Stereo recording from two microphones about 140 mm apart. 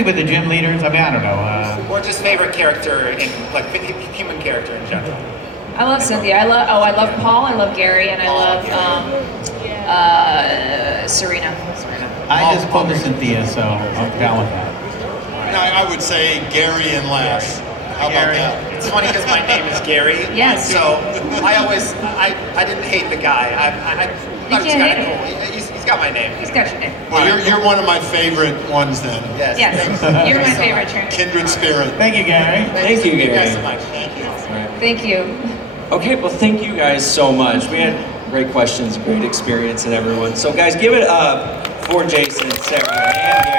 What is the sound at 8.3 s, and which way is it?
Speech, 55° right (ahead or behind).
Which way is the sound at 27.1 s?
55° right (ahead or behind).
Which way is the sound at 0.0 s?
55° right (ahead or behind).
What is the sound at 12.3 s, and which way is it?
A man's voice, 50° right (ahead or behind).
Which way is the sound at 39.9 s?
55° right (ahead or behind).